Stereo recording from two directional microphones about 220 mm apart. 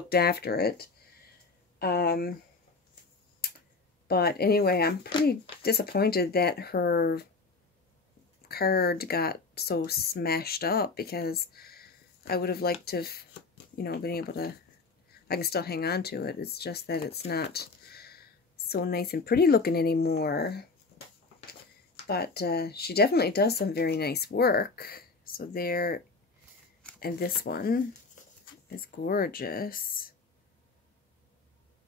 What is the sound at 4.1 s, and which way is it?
Speech, 45° left (ahead or behind).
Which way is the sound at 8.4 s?
45° left (ahead or behind).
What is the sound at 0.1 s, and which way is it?
Speech, 45° left (ahead or behind).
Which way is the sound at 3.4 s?
45° left (ahead or behind).